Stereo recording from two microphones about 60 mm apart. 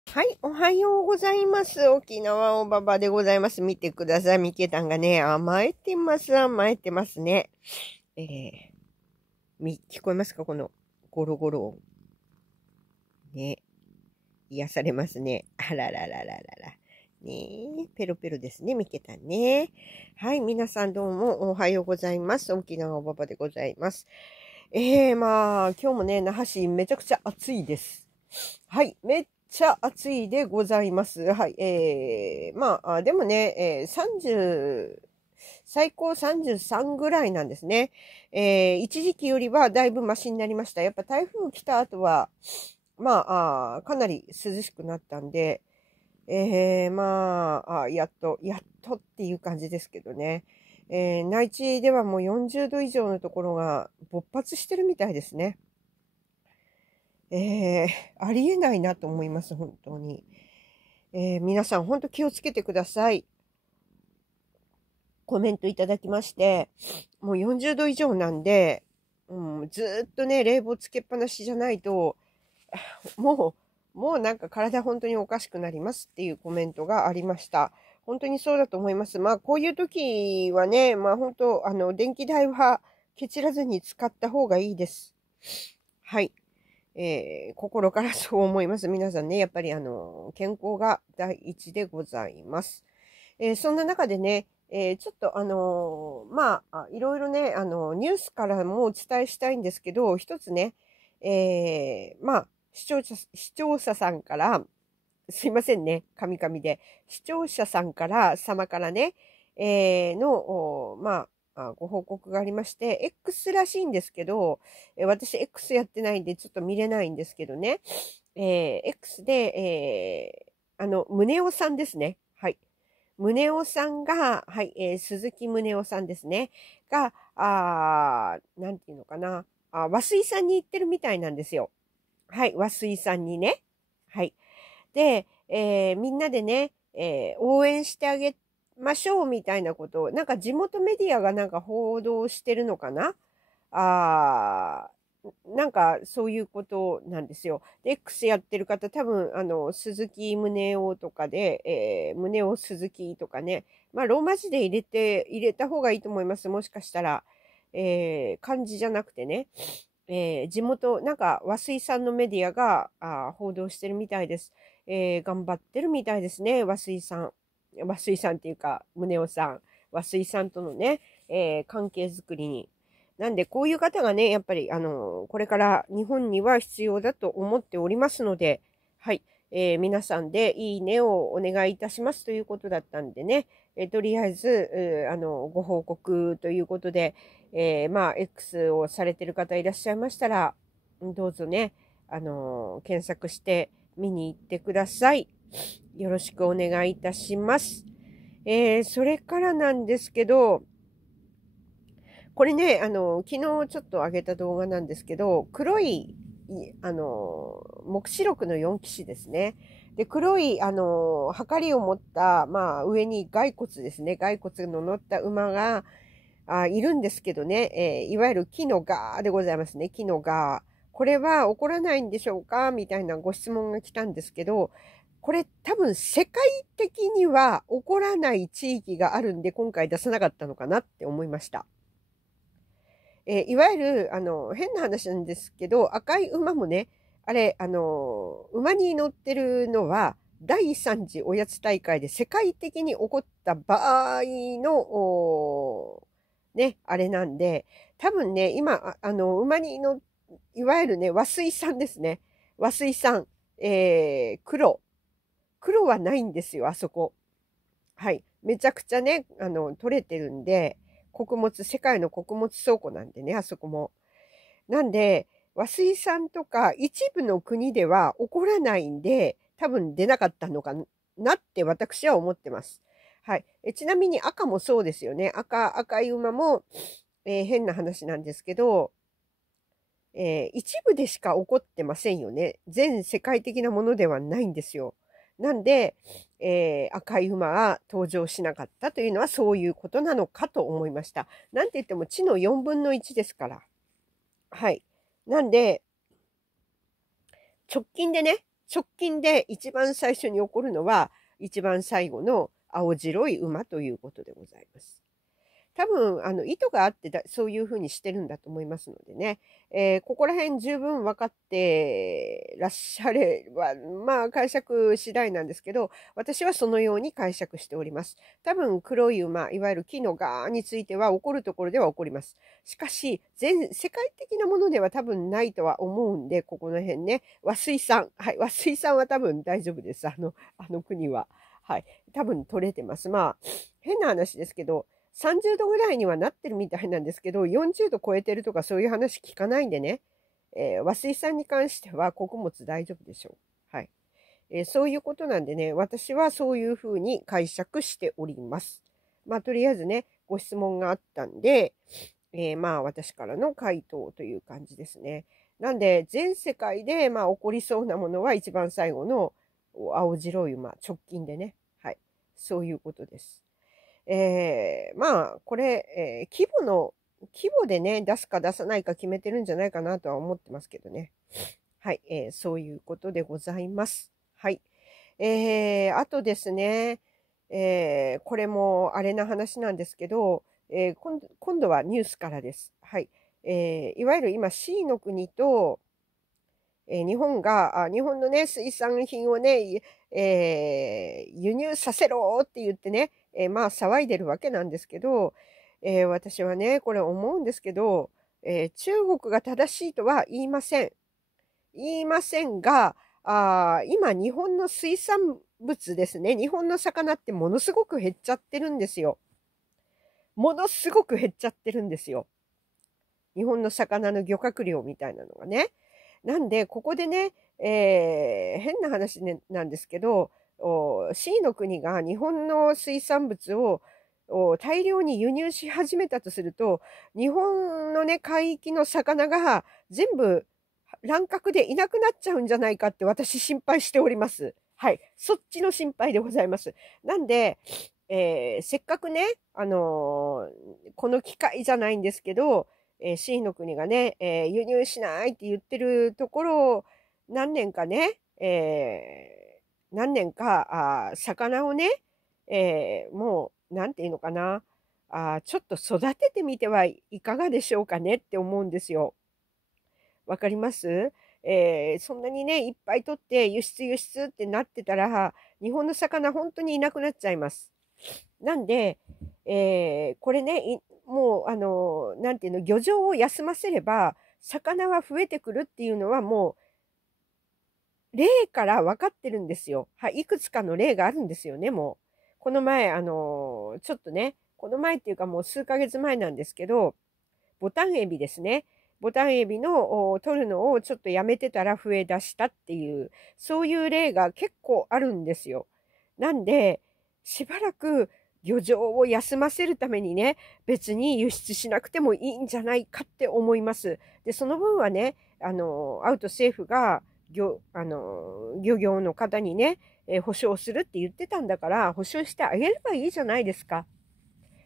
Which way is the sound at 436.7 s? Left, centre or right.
Centre.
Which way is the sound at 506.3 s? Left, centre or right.
Centre.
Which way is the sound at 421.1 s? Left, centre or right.
Right.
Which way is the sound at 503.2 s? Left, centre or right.
Centre.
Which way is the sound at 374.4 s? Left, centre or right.
Centre.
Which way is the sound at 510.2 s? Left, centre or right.
Centre.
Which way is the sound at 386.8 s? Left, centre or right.
Right.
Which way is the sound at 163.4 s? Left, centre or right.
Centre.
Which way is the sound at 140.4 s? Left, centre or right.
Right.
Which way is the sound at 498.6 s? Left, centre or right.
Centre.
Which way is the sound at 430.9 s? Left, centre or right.
Right.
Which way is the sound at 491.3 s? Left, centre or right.
Right.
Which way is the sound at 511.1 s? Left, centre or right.
Centre.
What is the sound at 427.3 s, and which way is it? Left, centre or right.
Speech, right.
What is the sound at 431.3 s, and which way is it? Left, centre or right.
Speech, centre.